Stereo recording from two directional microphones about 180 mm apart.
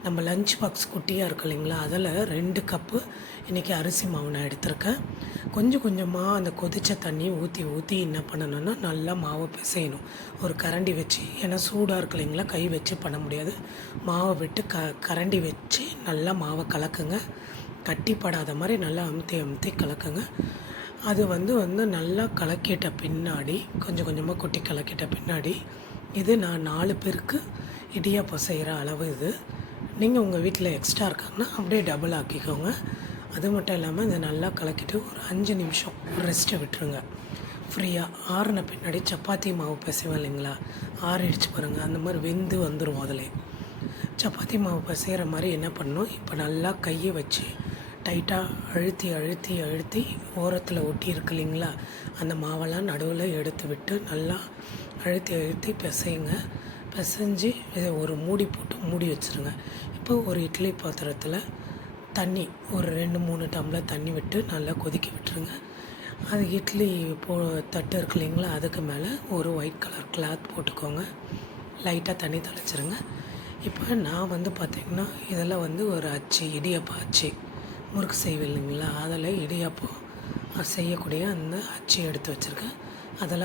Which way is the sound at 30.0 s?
20° left (ahead or behind).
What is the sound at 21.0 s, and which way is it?
A woman's voice, 15° left (ahead or behind).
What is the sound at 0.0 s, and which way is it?
Speech, 15° left (ahead or behind).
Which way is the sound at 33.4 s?
15° left (ahead or behind).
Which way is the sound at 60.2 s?
15° left (ahead or behind).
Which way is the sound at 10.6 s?
15° left (ahead or behind).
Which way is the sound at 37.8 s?
20° left (ahead or behind).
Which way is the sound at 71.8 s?
15° left (ahead or behind).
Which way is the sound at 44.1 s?
15° left (ahead or behind).